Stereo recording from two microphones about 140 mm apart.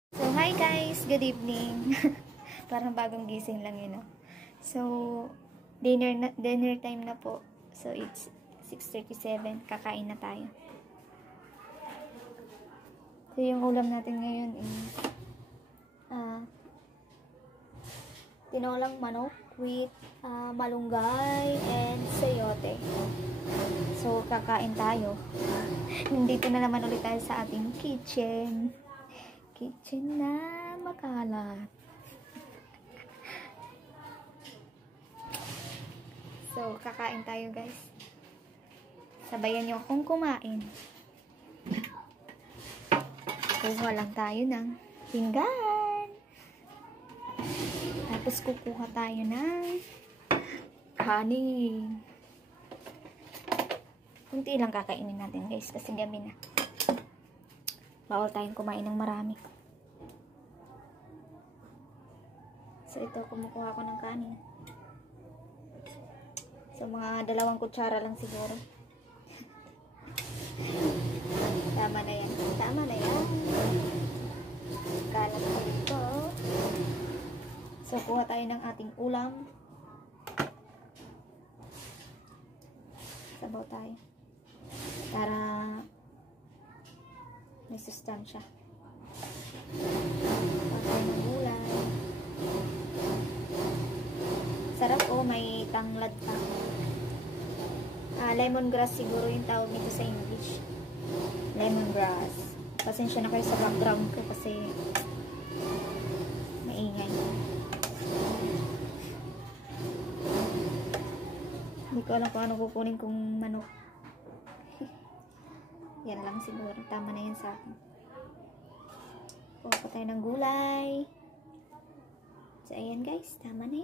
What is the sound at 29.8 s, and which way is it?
A child's voice, 10° left (ahead or behind).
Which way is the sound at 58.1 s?
10° left (ahead or behind).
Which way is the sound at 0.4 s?
Centre (ahead or behind).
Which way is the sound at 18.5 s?
30° left (ahead or behind).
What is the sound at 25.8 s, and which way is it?
A woman's voice, centre (ahead or behind).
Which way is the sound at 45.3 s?
5° left (ahead or behind).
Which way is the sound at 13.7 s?
20° left (ahead or behind).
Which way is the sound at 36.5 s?
10° left (ahead or behind).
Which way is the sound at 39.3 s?
Centre (ahead or behind).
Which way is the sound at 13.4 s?
5° left (ahead or behind).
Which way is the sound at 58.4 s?
5° right (ahead or behind).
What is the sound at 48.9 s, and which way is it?
A woman's voice, 15° left (ahead or behind).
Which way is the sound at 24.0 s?
20° left (ahead or behind).